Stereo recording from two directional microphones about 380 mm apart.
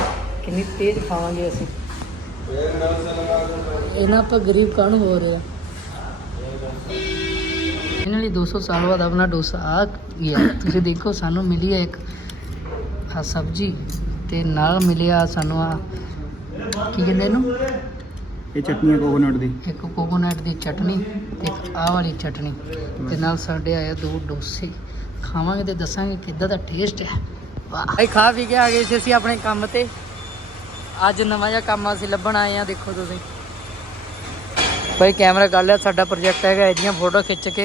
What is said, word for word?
ਕਿੰਨੀ ਤੇਜ਼ ਖਾਵਾਂਗੇ ਅਸੀਂ। ਇਹਨਾਂ ਆਪਾਂ ਗਰੀਬ ਕਾਹਨੂੰ ਹੋ ਰਿਹਾ। ਇਹਨਾਂ ਲਈ ਦੋ ਸੌ ਸਾਲ ਬਾਅਦ ਆਪਣਾ ਡੋਸਾ ਆ ਗਿਆ। ਤੁਸੀਂ ਦੇਖੋ ਸਾਨੂੰ ਮਿਲੀ ਹੈ ਇੱਕ ਆ ਸਬਜ਼ੀ ਤੇ ਨਾਲ ਮਿਲਿਆ ਸਾਨੂੰ ਆ ਕੀ ਕਹਿੰਦੇ ਇਹਨੂੰ, ਇਹ ਚਟਨੀ ਕੋਕੋਨਟ ਦੀ, ਇੱਕ ਕੋਕੋਨਟ ਦੀ ਚਟਨੀ ਤੇ ਆਹ ਵਾਲੀ ਚਟਨੀ ਤੇ ਨਾਲ ਸਾਡੇ ਆਇਆ ਦੋ ਡੋਸੇ। ਖਾਵਾਂਗੇ ਤੇ ਦੱਸਾਂਗੇ ਕਿੱਦਾਂ ਦਾ ਟੇਸਟ ਹੈ। ਵਾਹ ਖਾ ਪੀ ਕੇ ਆ ਗਏ ਸੀ ਅਸੀਂ ਆਪਣੇ ਕੰਮ ਤੇ। ਅੱਜ ਨਵਾਂ ਜਿਹਾ ਕੰਮ ਅਸੀਂ ਲੱਭਣ ਆਏ ਆ। ਦੇਖੋ ਤੁਸੀਂ ਭਾਈ ਕੈਮਰਾ ਕਰ ਲਿਆ। ਸਾਡਾ ਪ੍ਰੋਜੈਕਟ ਹੈਗਾ ਇਹਦੀਆਂ ਫੋਟੋ ਖਿੱਚ ਕੇ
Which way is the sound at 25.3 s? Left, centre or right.
Centre.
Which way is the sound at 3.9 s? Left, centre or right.
Centre.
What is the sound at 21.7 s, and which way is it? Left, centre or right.
Speech, centre.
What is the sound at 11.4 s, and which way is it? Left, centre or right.
Speech, left.